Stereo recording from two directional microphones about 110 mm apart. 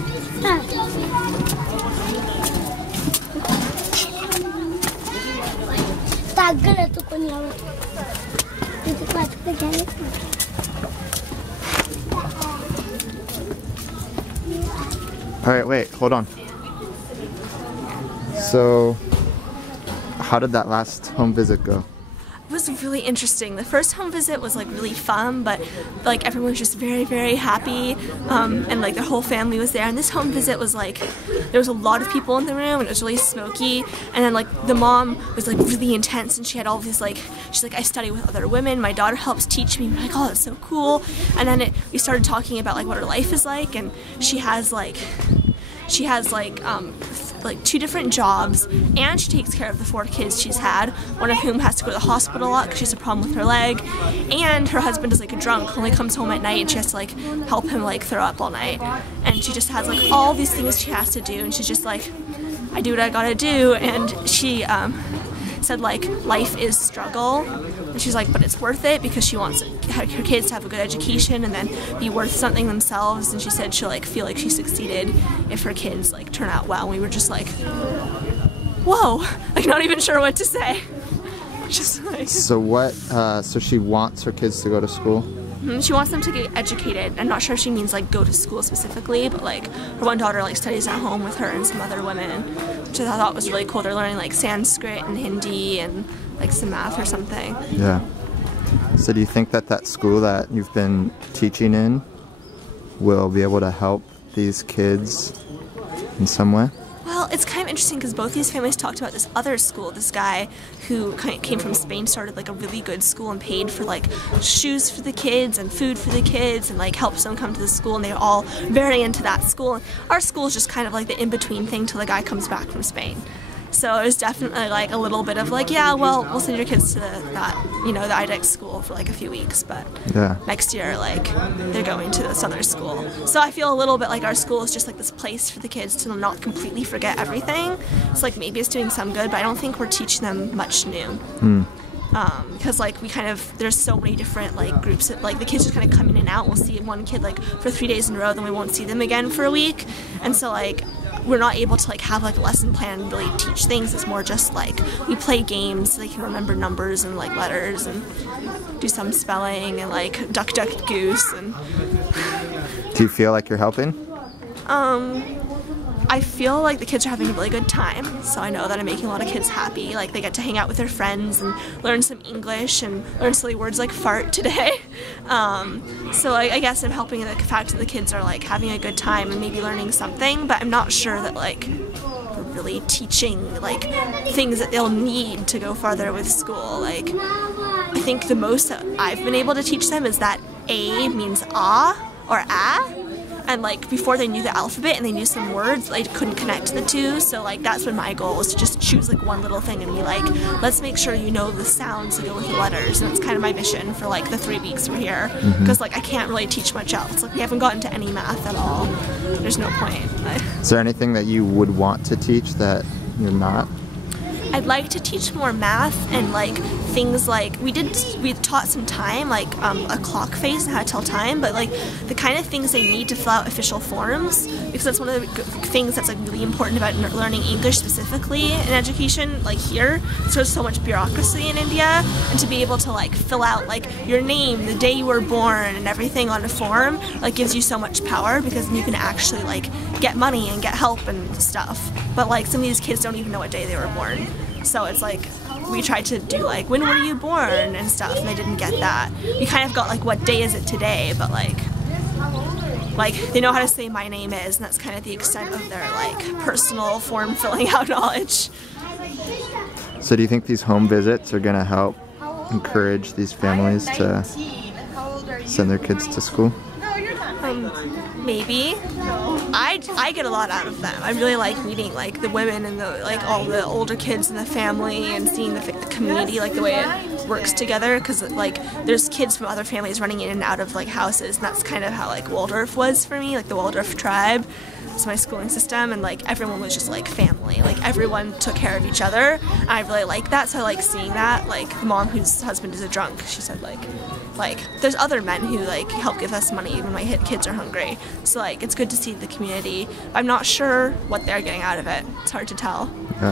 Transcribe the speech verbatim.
Tagar itu punya itu kuat sekali. All right, wait, hold on. So, how did that last home visit go? It was really interesting. The first home visit was like really fun, but like everyone was just very, very happy, um, and like their whole family was there. And this home visit was like, there was a lot of people in the room, and it was really smoky. And then like the mom was like really intense, and she had all these like, she's like, I study with other women. My daughter helps teach me. We're like, oh, that's so cool. And then it, we started talking about like what her life is like, and she has like, she has like, um, like two different jobs, and she takes care of the four kids she's had, one of whom has to go to the hospital a lot because she has a problem with her leg, and her husband is like a drunk, only comes home at night, and she has to like help him like throw up all night, and she just has like all these things she has to do, and she's just like, I do what I gotta do. And she um, said like life is struggle, and she's like, but it's worth it because she wants her kids to have a good education and then be worth something themselves. And she said she'll like feel like she succeeded if her kids like turn out well. And we were just like, whoa, like not even sure what to say. Just like, so what? Uh, so she wants her kids to go to school. Mm-hmm. She wants them to get educated. I'm not sure if she means like go to school specifically, but like her one daughter like studies at home with her and some other women, which I thought was really cool. They're learning like Sanskrit and Hindi and like some math or something. Yeah. So do you think that that school that you've been teaching in will be able to help these kids in some way? Well, it's kind of interesting because both these families talked about this other school. This guy who kind of came from Spain started like a really good school and paid for like shoes for the kids and food for the kids and like helps them come to the school, and they're all very into that school. Our school is just kind of like the in-between thing till the guy comes back from Spain. So it was definitely like a little bit of like, yeah, well, we'll send your kids to the, that, you know, the I D E X school for like a few weeks, but yeah. Next year, like, they're going to this other school. So I feel a little bit like our school is just like this place for the kids to not completely forget everything. It's like maybe it's doing some good, but I don't think we're teaching them much new. Mm. Um, because like we kind of, there's so many different like groups that, like the kids just kind of come in and out. We'll see one kid like for three days in a row, then we won't see them again for a week, and so like we're not able to like have like a lesson plan and really teach things. It's more just like we play games so they can remember numbers and like letters and do some spelling and like duck duck goose. And do you feel like you're helping? Um, I feel like the kids are having a really good time, so I know that I'm making a lot of kids happy. Like, they get to hang out with their friends and learn some English and learn silly words like fart today. Um, so like, I guess I'm helping the fact that the kids are like having a good time and maybe learning something, but I'm not sure that like we're really teaching like things that they'll need to go farther with school. Like, I think the most that I've been able to teach them is that A means ah or ah. And like before they knew the alphabet and they knew some words, I couldn't connect the two, so like that's been my goal, was to just choose like one little thing and be like, let's make sure you know the sounds that go with the letters. And that's kind of my mission for like the three weeks we're here, because mm-hmm. like I can't really teach much else. Like, we haven't gotten to any math at all. There's no point. Is there anything that you would want to teach that you're not? I'd like to teach more math and like things like, we did, we taught some time, like um, a clock face and how to tell time, but like the kind of things they need to fill out official forms, because that's one of the things that's like really important about learning English specifically in education, like here. So there's so much bureaucracy in India, and to be able to like fill out like your name, the day you were born, and everything on a form, like gives you so much power, because then you can actually like get money and get help and stuff. But like some of these kids don't even know what day they were born. So it's like, we tried to do like, when were you born and stuff, and they didn't get that. We kind of got like, what day is it today, but like, like they know how to say my name is, and that's kind of the extent of their like personal form filling out knowledge. So do you think these home visits are going to help encourage these families to send their kids to school? Um, maybe. I, I get a lot out of them. I really like meeting like the women and the like all the older kids in the family, and seeing the, the community, like the way it works together, because like there's kids from other families running in and out of like houses, and that's kind of how like Waldorf was for me, like the Waldorf tribe. It's my schooling system, and like everyone was just like family, like everyone took care of each other. I really like that, so I like seeing that. Like the mom whose husband is a drunk, she said like like there's other men who like help give us money when my kids are hungry, so like it's good to see the community. I'm not sure what they're getting out of it. It's hard to tell. Yeah.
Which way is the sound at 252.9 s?
Centre (ahead or behind).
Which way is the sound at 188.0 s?
Centre (ahead or behind).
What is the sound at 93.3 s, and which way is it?
Speech, 5° right (ahead or behind).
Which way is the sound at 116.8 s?
5° right (ahead or behind).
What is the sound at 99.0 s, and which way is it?
Speech, 25° left (ahead or behind).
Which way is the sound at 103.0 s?
30° left (ahead or behind).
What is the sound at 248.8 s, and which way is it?
Speech, centre (ahead or behind).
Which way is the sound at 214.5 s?
5° left (ahead or behind).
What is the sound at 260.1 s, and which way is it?
Speech, 15° left (ahead or behind).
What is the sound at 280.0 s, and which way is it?
Speech, 5° right (ahead or behind).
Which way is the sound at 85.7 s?
10° right (ahead or behind).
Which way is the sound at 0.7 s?
45° left (ahead or behind).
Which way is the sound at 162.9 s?
25° left (ahead or behind).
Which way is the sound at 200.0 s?
Centre (ahead or behind).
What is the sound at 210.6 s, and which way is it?
Speech, 30° left (ahead or behind).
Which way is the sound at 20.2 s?
15° left (ahead or behind).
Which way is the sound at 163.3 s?
25° left (ahead or behind).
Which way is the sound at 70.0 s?
Centre (ahead or behind).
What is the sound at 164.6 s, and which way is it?
A woman's voice, centre (ahead or behind).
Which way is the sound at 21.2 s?
35° left (ahead or behind).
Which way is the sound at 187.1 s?
25° right (ahead or behind).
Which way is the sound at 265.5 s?
10° left (ahead or behind).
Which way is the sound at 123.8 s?
Centre (ahead or behind).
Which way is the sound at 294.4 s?
Centre (ahead or behind).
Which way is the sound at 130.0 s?
20° left (ahead or behind).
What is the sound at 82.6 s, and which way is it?
Speech, 35° left (ahead or behind).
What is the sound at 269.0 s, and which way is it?
A child's voice, 25° right (ahead or behind).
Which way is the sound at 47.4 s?
Centre (ahead or behind).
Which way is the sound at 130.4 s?
Centre (ahead or behind).